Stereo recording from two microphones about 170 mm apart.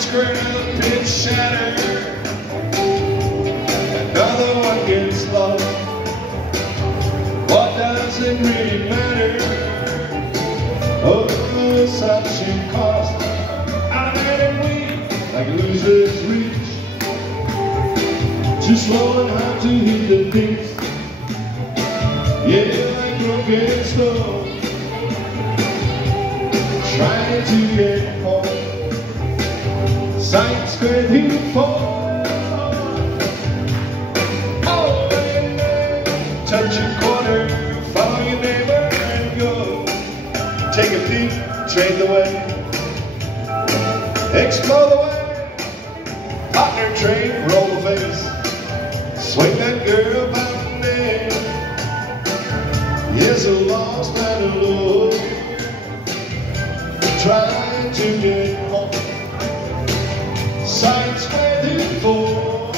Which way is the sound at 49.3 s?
20° right (ahead or behind).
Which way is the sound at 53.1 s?
20° right (ahead or behind).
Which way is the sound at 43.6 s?
15° right (ahead or behind).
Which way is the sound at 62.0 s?
20° right (ahead or behind).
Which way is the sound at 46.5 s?
15° right (ahead or behind).